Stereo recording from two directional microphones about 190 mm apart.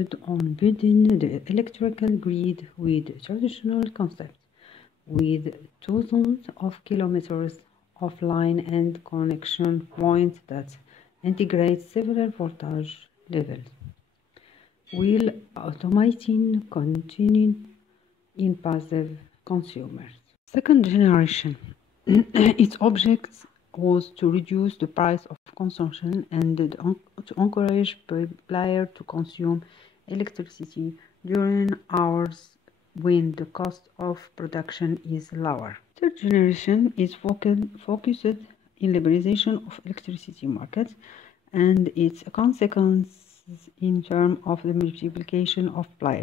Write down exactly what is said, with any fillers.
on building the electrical grid with traditional concepts, with thousands of kilometers of line and connection points that integrate several voltage levels, while automating continuing in passive consumers. Second generation, its object was to reduce the price of consumption and to encourage players to consume electricity during hours when the cost of production is lower. Third generation is focused in liberalization of electricity markets and its consequences in terms of the multiplication of players.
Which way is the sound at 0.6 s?
30° left (ahead or behind).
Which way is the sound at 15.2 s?
30° left (ahead or behind).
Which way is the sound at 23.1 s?
30° left (ahead or behind).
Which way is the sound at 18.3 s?
30° left (ahead or behind).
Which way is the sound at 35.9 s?
40° left (ahead or behind).